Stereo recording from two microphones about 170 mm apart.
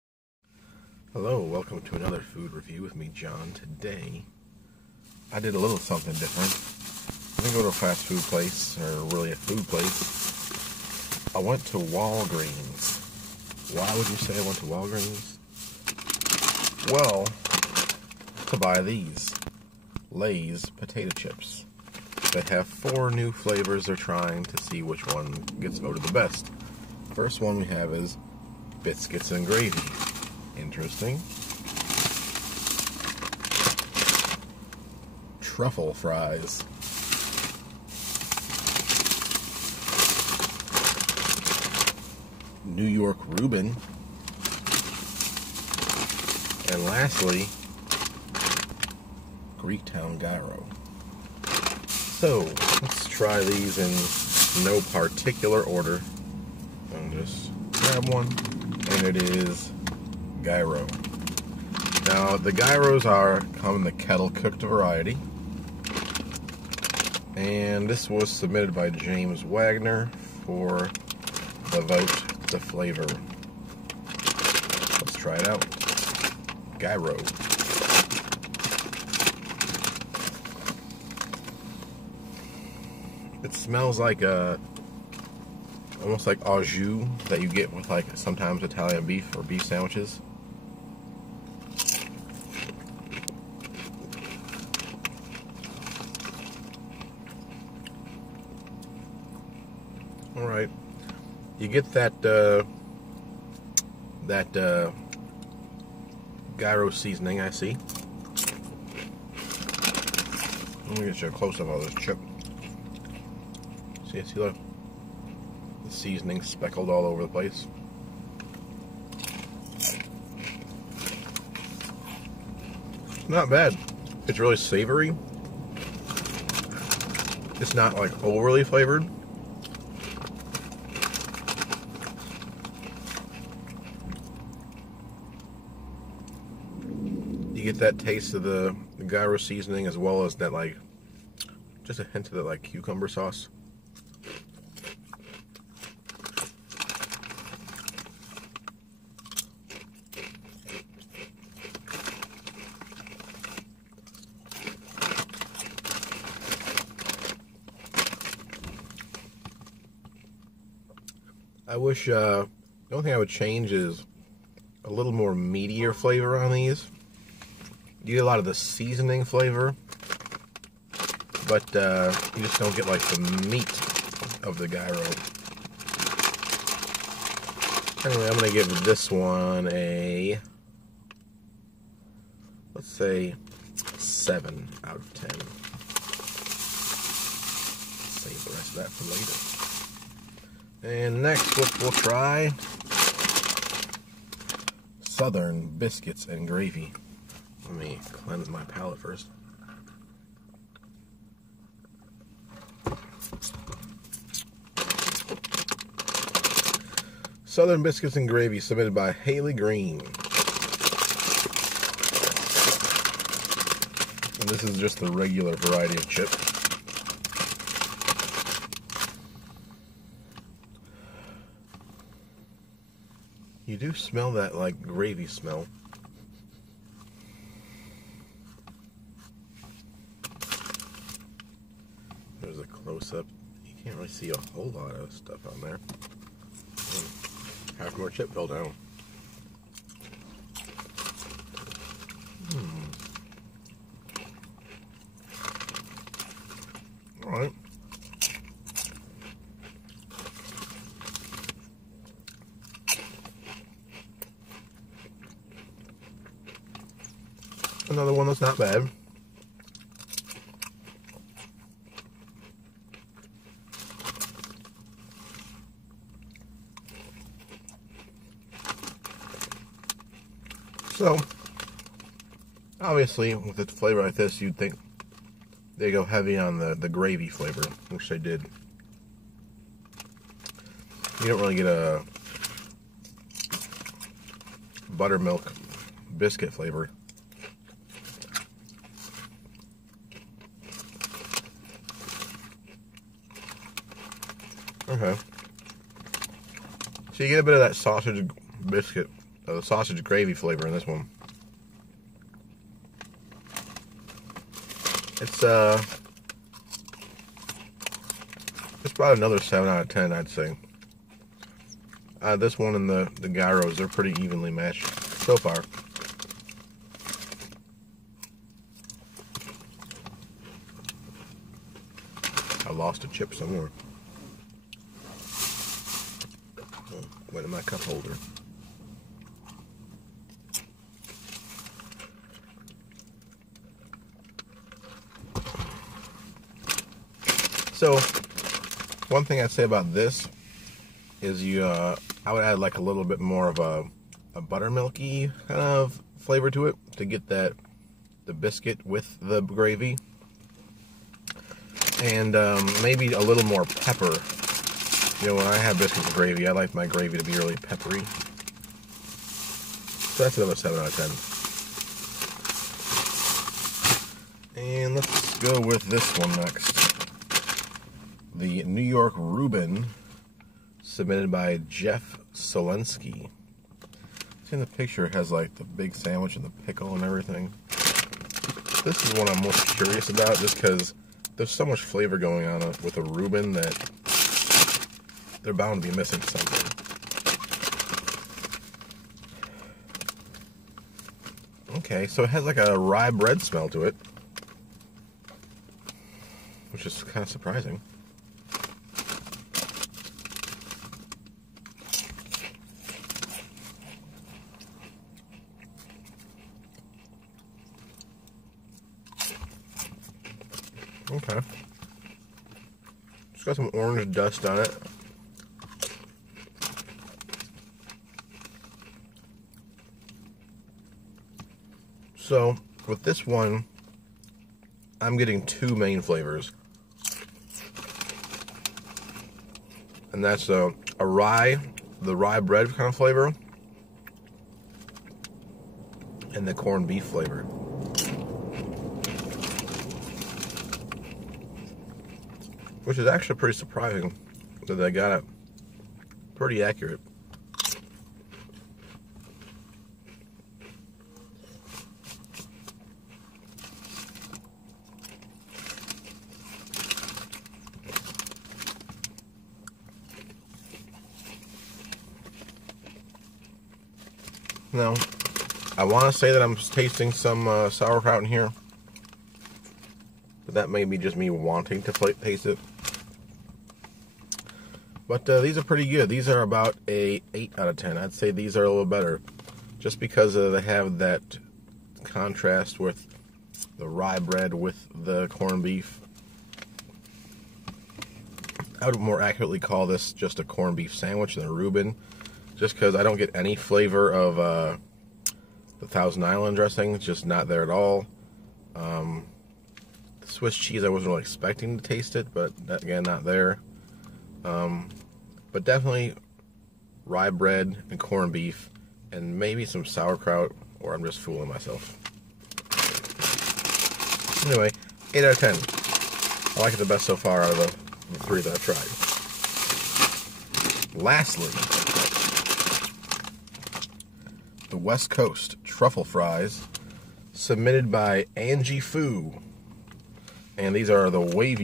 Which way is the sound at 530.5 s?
5° right (ahead or behind).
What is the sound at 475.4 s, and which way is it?
Speech, 10° right (ahead or behind).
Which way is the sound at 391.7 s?
10° right (ahead or behind).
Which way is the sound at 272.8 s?
10° right (ahead or behind).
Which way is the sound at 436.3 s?
5° right (ahead or behind).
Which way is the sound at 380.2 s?
10° right (ahead or behind).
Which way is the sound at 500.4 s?
5° right (ahead or behind).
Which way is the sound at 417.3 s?
10° right (ahead or behind).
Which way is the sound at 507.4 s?
10° right (ahead or behind).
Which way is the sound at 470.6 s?
5° left (ahead or behind).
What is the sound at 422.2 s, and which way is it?
Speech, 5° right (ahead or behind).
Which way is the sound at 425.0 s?
10° right (ahead or behind).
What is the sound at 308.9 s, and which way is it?
Speech, 5° right (ahead or behind).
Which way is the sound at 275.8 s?
10° right (ahead or behind).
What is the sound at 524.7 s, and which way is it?
Speech, 20° right (ahead or behind).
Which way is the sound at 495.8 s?
10° right (ahead or behind).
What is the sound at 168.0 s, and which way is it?
Speech, 5° right (ahead or behind).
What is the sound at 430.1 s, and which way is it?
Speech, 5° right (ahead or behind).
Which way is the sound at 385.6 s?
5° right (ahead or behind).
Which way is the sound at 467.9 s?
30° right (ahead or behind).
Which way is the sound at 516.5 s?
5° right (ahead or behind).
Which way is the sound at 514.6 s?
10° right (ahead or behind).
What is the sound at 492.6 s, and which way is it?
Speech, 5° right (ahead or behind).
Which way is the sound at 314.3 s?
5° right (ahead or behind).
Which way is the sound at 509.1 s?
5° right (ahead or behind).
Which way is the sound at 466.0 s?
5° right (ahead or behind).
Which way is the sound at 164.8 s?
5° right (ahead or behind).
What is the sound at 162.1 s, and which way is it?
Speech, 30° right (ahead or behind).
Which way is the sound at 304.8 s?
5° right (ahead or behind).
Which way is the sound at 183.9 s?
5° right (ahead or behind).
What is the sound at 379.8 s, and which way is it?
Speech, 20° right (ahead or behind).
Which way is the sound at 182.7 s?
5° right (ahead or behind).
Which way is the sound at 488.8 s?
10° right (ahead or behind).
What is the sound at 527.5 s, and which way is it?
Speech, 5° right (ahead or behind).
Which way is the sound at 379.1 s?
10° right (ahead or behind).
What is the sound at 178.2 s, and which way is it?
Speech, centre (ahead or behind).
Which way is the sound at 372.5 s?
10° right (ahead or behind).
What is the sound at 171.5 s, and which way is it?
Speech, 5° right (ahead or behind).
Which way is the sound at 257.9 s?
5° right (ahead or behind).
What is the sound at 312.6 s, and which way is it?
Speech, 5° right (ahead or behind).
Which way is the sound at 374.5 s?
10° right (ahead or behind).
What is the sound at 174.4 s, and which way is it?
Speech, 10° right (ahead or behind).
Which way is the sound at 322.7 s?
10° right (ahead or behind).